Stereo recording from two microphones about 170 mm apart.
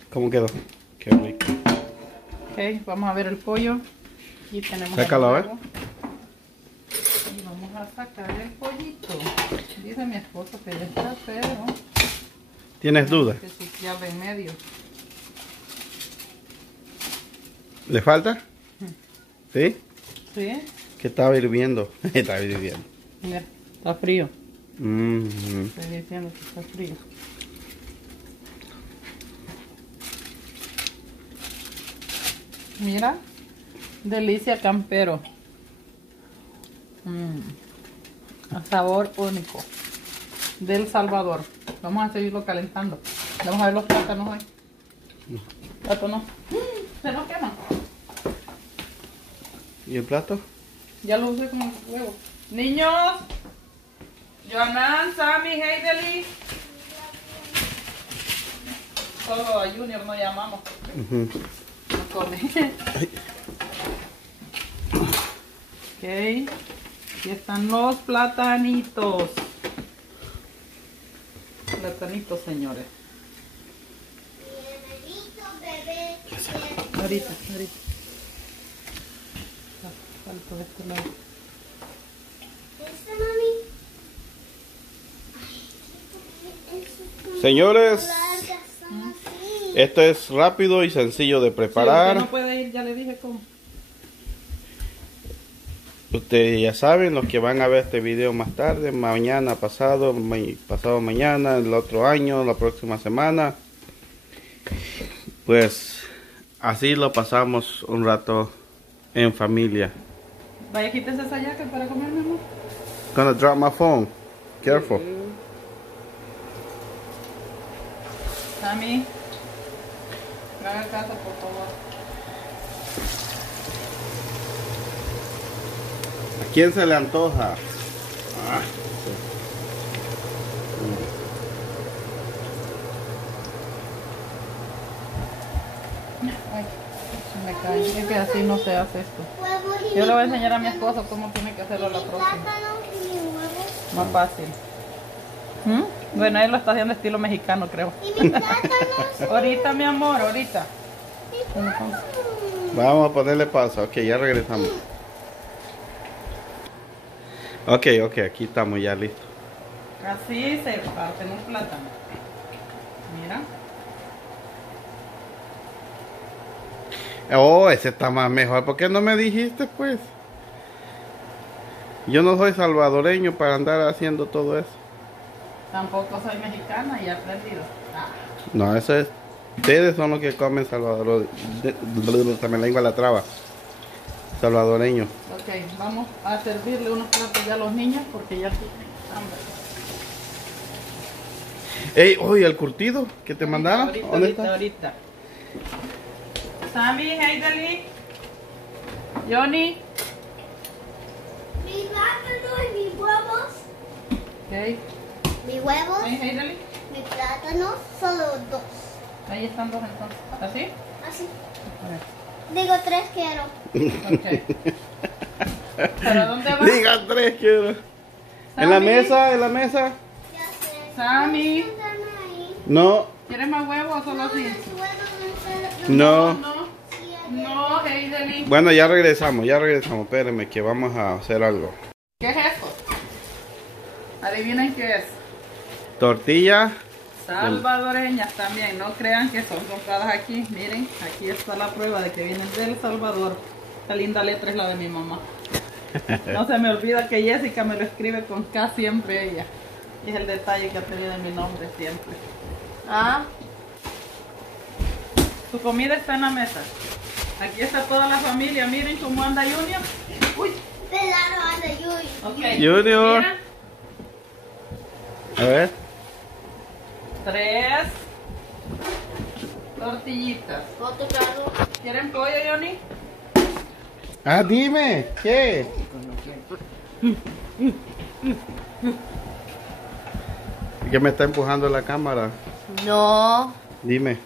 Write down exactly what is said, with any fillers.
¿Cómo quedó? Qué rico. Ok, vamos a ver el pollo. Aquí tenemos Sácalo, el huevo. ¿eh? Y vamos a sacar el pollito. Dice mi esposo que ya está, pero... ¿Tienes dudas? Que si llave en medio. ¿Le falta? ¿Sí? Sí. Que estaba hirviendo. Estaba hirviendo. Mira, está frío. Mm-hmm. Estoy diciendo que está frío. Mira, delicia campero. Mm. A sabor único. Del Salvador. Vamos a seguirlo calentando. Vamos a ver los plátanos hoy. Plátanos. Se nos queman. ¿Y el plato? Ya lo usé con el huevo. Niños. Joanan, Sammy, Heideli. Solo a Junior no llamamos. Uh-huh. No come. Ok. Aquí están los platanitos. Platanitos, señores. Bienvenido, bebé. Ahorita, ahorita. Salto de este lado. ¿Este, mami? Señores, esto es rápido y sencillo de preparar. Sí, usted no puede ir, ya le dije cómo. Ustedes ya saben, los que van a ver este video más tarde, mañana, pasado, ma pasado mañana, el otro año, la próxima semana. Pues así lo pasamos un rato en familia. Vaya, quítese esa jacket para comer, mi amor. Gonna drop my phone. Careful. Sammy, ven a casa, por favor. ¿A quién se le antoja? Ah, sí. Ay, se me cae. Es que así no se hace esto. Yo le voy a enseñar a mi esposo cómo tiene que hacerlo la próxima. Más fácil. ¿Mm? Bueno, él lo está haciendo estilo mexicano, creo. Ahorita, mi amor, ahorita. Vamos a ponerle pausa. Ok, ya regresamos. Ok, ok, aquí estamos ya listos. Así se parte un plátano. Mira. Oh, ese está más mejor. ¿Por qué no me dijiste, pues? Yo no soy salvadoreño para andar haciendo todo eso. Tampoco soy mexicana y he aprendido. Ah. No, eso es... Ustedes son los que comen salvadoreño. También la lengua la traba. Salvadoreño. Ok, vamos a servirle unos platos ya a los niños porque ya tienen hambre. Ey, oye, el curtido que te mandaron. Ahorita, ¿dónde ahorita, está? ahorita. Sammy, Heideli, Johnny. Mi plátano y mis huevos. Ok. Mis huevos. ¿Sí, Heideli? Mis plátanos, solo dos. Ahí están dos entonces. ¿Así? Así. Digo tres quiero. Ok. ¿Pero dónde va? Diga tres quiero. Sammy. En la mesa, en la mesa. Ya sé. Sammy. No. ¿Quieres más huevos o solo así? No. No. No, Heideli. Bueno, ya regresamos, ya regresamos. Espérenme que vamos a hacer algo. ¿Qué es eso? Adivinen qué es. Tortilla. Salvadoreñas también, no crean que son compradas aquí. Miren, aquí está la prueba de que vienen del Salvador. Esta linda letra es la de mi mamá. No se me olvida que Jessica me lo escribe con K siempre ella. Y es el detalle que ha tenido en mi nombre siempre. Ah, su comida está en la mesa. Aquí está toda la familia. Miren cómo anda Junior. Uy, claro, anda Junior. Okay. Junior. Mira. A ver. Tres tortillitas. ¿Quieren pollo, Johnny? Ah, dime, ¿qué? ¿Que me está empujando la cámara? No. Dime.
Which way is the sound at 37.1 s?
5° left (ahead or behind).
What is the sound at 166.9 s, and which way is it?
A man's voice, 5° left (ahead or behind).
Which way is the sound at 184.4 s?
5° left (ahead or behind).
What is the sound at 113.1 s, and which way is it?
Speech, 15° left (ahead or behind).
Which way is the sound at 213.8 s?
5° left (ahead or behind).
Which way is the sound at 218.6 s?
10° right (ahead or behind).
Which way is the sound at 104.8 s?
Centre (ahead or behind).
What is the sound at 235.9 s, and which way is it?
A man's voice, 10° left (ahead or behind).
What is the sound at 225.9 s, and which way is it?
Speech, 5° right (ahead or behind).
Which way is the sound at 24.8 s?
5° left (ahead or behind).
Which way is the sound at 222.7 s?
15° right (ahead or behind).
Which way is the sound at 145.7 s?
15° right (ahead or behind).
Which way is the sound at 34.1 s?
25° right (ahead or behind).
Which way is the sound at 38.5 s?
10° left (ahead or behind).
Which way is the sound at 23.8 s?
35° right (ahead or behind).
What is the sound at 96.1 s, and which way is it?
Speech, centre (ahead or behind).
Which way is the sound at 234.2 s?
10° left (ahead or behind).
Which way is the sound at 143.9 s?
10° right (ahead or behind).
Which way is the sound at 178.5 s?
Centre (ahead or behind).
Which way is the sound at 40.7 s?
10° right (ahead or behind).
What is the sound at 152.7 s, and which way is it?
A man's voice, centre (ahead or behind).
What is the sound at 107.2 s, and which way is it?
Speech, 5° left (ahead or behind).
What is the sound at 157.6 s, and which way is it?
A man's voice, 5° left (ahead or behind).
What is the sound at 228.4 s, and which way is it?
Speech, 5° left (ahead or behind).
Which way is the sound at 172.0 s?
5° left (ahead or behind).